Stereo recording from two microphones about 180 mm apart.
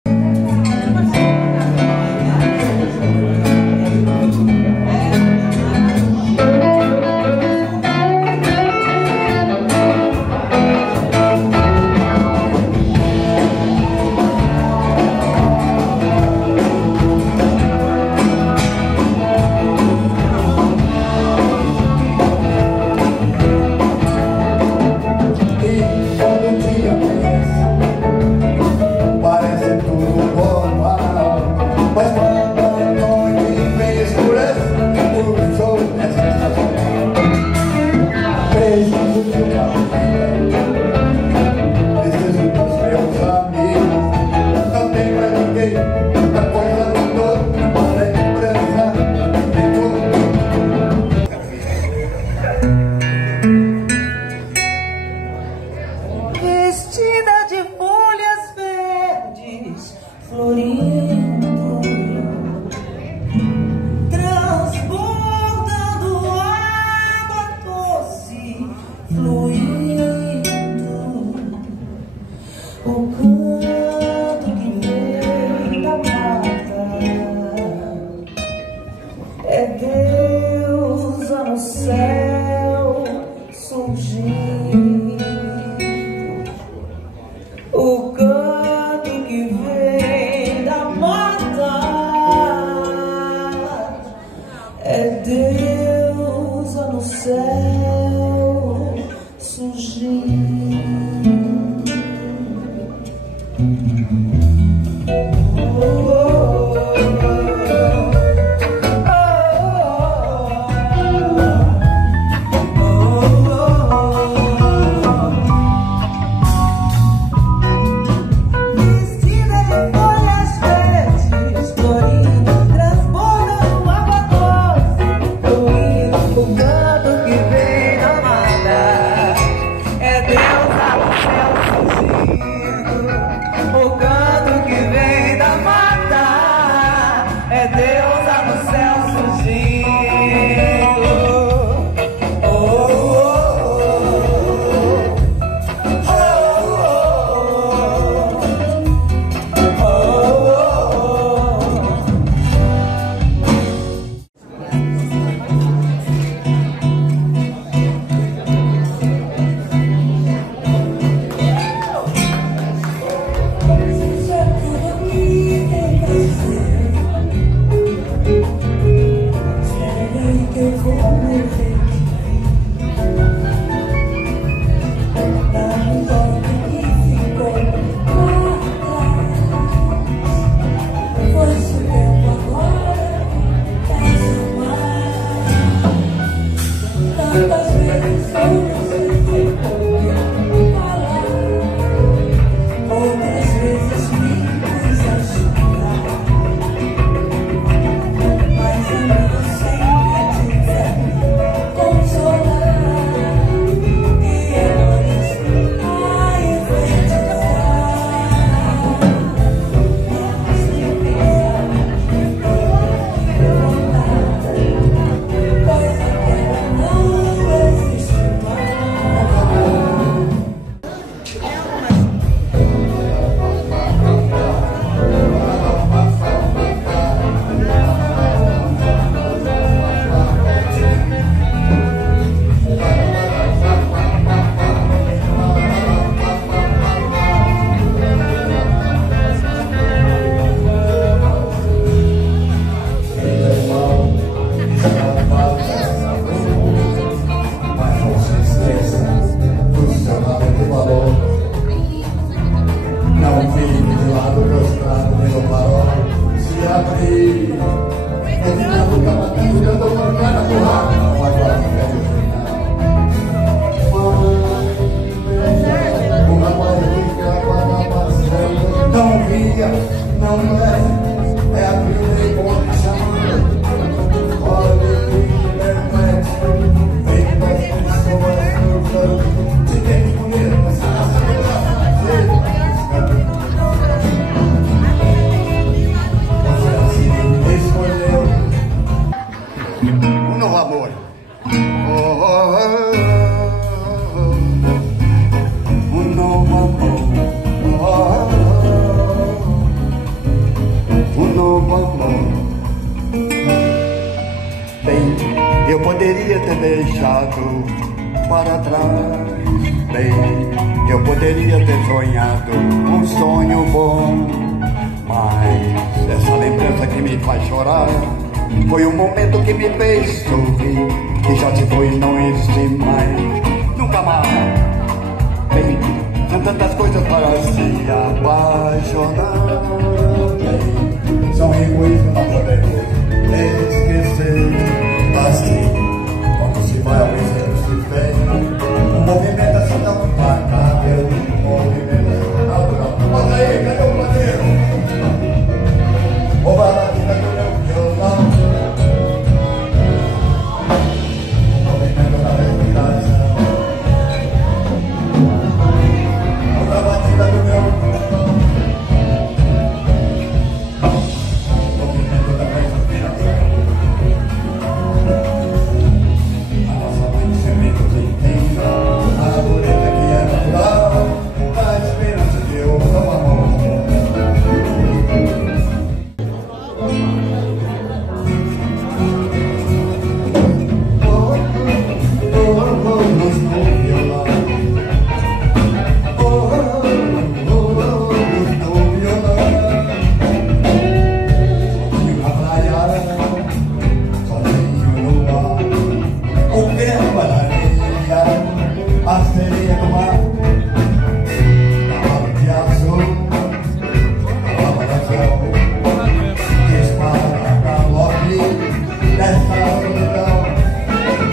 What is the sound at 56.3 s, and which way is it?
Female singing, 50° right (ahead or behind).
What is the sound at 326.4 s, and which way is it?
Music, 55° right (ahead or behind).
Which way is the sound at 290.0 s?
60° right (ahead or behind).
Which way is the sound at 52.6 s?
60° right (ahead or behind).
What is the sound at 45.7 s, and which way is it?
Music, centre (ahead or behind).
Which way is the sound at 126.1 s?
50° right (ahead or behind).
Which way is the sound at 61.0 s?
35° right (ahead or behind).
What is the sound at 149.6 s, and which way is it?
Music, 35° right (ahead or behind).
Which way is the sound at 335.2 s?
45° right (ahead or behind).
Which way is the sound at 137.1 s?
50° right (ahead or behind).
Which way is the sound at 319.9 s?
50° right (ahead or behind).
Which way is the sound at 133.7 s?
60° right (ahead or behind).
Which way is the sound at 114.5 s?
15° left (ahead or behind).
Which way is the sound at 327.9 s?
40° right (ahead or behind).